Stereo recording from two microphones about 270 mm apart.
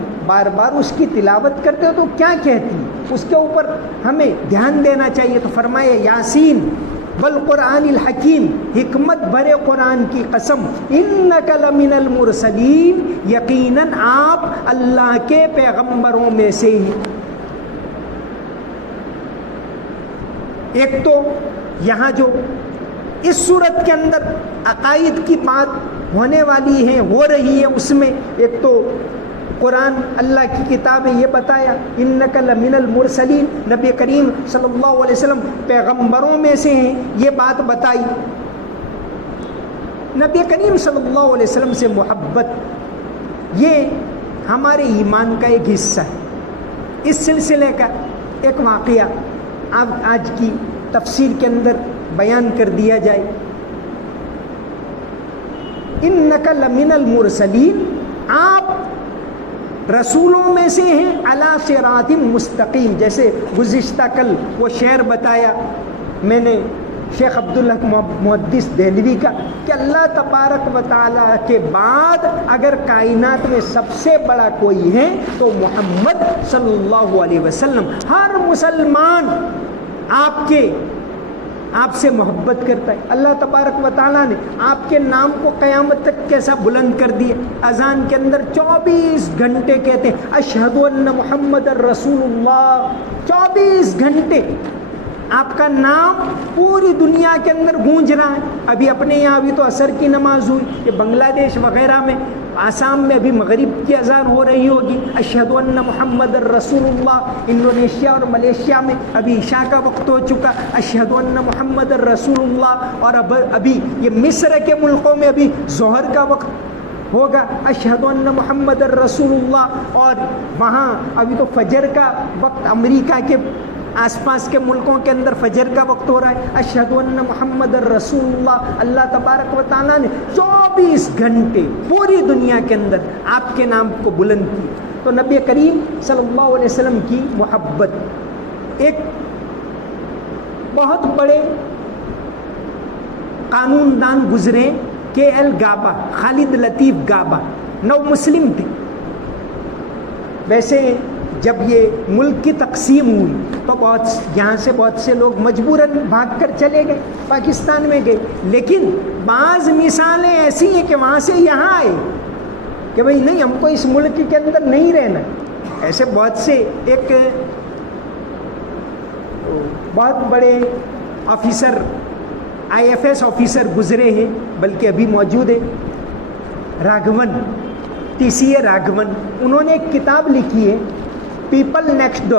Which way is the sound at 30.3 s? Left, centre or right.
Left.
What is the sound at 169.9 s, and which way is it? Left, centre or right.
A woman's voice, left.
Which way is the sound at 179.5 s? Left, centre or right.
Left.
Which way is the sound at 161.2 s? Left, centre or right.
Left.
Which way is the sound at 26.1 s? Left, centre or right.
Left.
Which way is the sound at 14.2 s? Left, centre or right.
Left.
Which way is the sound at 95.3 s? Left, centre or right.
Left.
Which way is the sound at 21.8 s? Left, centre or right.
Left.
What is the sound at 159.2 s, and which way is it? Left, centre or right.
A man's voice, left.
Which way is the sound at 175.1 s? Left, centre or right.
Left.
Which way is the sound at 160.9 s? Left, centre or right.
Left.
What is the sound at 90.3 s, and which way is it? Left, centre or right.
A man's voice, left.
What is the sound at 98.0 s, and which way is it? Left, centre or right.
A woman's voice, left.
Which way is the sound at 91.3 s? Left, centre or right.
Left.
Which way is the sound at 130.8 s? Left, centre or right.
Left.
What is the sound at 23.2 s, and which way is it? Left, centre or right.
A man's voice, left.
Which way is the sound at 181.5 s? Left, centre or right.
Left.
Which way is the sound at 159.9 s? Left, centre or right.
Left.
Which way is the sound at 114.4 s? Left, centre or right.
Left.